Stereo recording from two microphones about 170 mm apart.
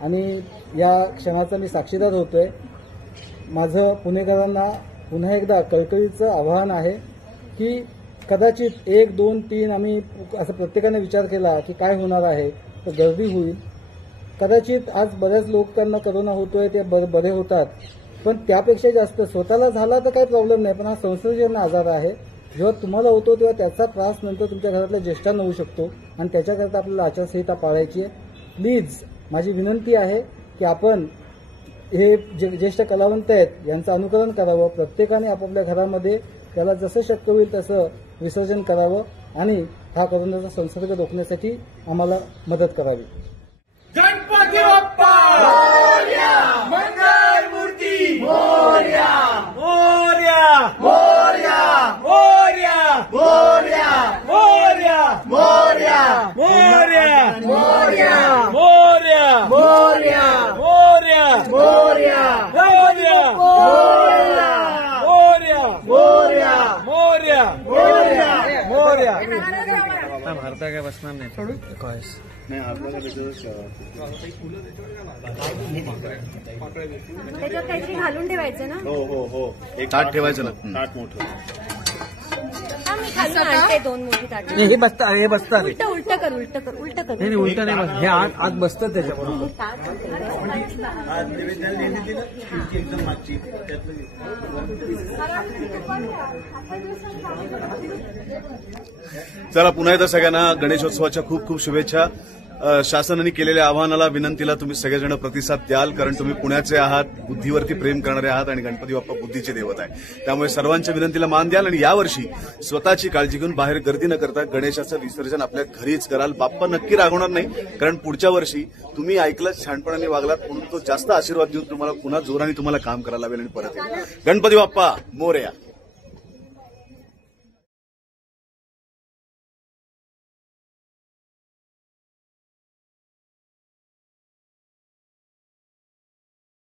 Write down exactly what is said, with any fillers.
आणि या क्षणाचा मी साक्षीदार होतोय। माझं पुणेकरांना पुन्हा एकदा कळकळीचं आवाहन आहे की कदाचित एक दोन तीन आम्ही असं प्रत्येकाने विचार केला की काय होणार आहे, तर गर्दी होईल। कदाचित आज बऱ्याच लोकांना कोरोना होतोय, ते बरे होतात, पण त्यापेक्षा जास्त स्वतःला झाला तर काही प्रॉब्लेम नाही, पण हा संसर्गजन्य आजार आहे। जेव्हा तुम्हाला होतो तेव्हा त्याचा त्रास नंतर तुमच्या घरातल्या ज्येष्ठांना होऊ शकतो आणि त्याच्याकरता आपल्याला आचारसंहिता पाळायची आहे। प्लीज माझी विनंती आहे की आपण हे जे ज्येष्ठ कलावंत आहेत यांचं अनुकरण करावं। प्रत्येकाने आपापल्या घरामध्ये त्याला जसं शक्य होईल तसं विसर्जन करावं आणि हा कोरोनाचा संसर्ग रोखण्यासाठी आम्हाला मदत करावी। गणपती बाप्पा मोरया, मंगल मूर्ती मोरया, मोरया, मोरया, मोरया, मोरया, मोरया, मोरया, मोरया, मोरया, मोरया, मोरया, मोरया, मोरया, मोरया, मोरया, मोरया, मोरया, मोरया, मोरया। भारता काय बसणार नाही सोडू कॉयस नाही आपल्याला त्याच्यात काहीतरी घालून ठेवायचं ना। हो हो हो एक ताट ठेवायचं ना, ताट मोठं। आणते दोन मोठी ताट। हे बसतं, हे बसतं, उलट उलट कर, उलट कर, उलट कर। नाही उलट नाही बस, हे आत आत बसतं त्याच्याबरोबर। आज निवेदन लिहिली ती ना खिडकी एकदम मागची त्यातलं। चला पुन्हा एकदा सगळ्यांना गणेशोत्सवाच्या खूप खूप शुभेच्छा। शासनाने केलेल्या आवाहनाला, विनंतीला तुम्ही सगळेजण प्रतिसाद द्याल, कारण तुम्ही पुण्याचे आहात, बुद्धीवरती प्रेम करणारे आहात आणि गणपती बाप्पा बुद्धीचे दैवत आहे। त्यामुळे सर्वांच्या विनंतीला मान द्याल आणि यावर्षी स्वतःची काळजी घेऊन बाहेर गर्दी न करता गणेशाचं विसर्जन आपल्या घरीच कराल। बाप्पा नक्की रागवणार नाही, कारण पुढच्या वर्षी तुम्ही ऐकलं, शहाणपणाने वागलात म्हणून तो जास्त आशीर्वाद देऊन तुम्हाला पुन्हा जोराने तुम्हाला काम करायला लावेल आणि परत येईल। गणपती बाप्पा मोरया।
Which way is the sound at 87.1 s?
10° right (ahead or behind).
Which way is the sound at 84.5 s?
25° right (ahead or behind).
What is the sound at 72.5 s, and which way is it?
Speech, 60° left (ahead or behind).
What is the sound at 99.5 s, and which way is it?
A man's voice, 5° right (ahead or behind).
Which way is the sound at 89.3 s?
Centre (ahead or behind).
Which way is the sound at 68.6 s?
20° right (ahead or behind).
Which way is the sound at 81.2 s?
Centre (ahead or behind).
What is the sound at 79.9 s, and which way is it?
Speech, 10° right (ahead or behind).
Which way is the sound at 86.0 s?
Centre (ahead or behind).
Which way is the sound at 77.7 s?
10° right (ahead or behind).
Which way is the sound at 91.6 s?
75° left (ahead or behind).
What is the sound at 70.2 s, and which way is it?
Speech, 5° right (ahead or behind).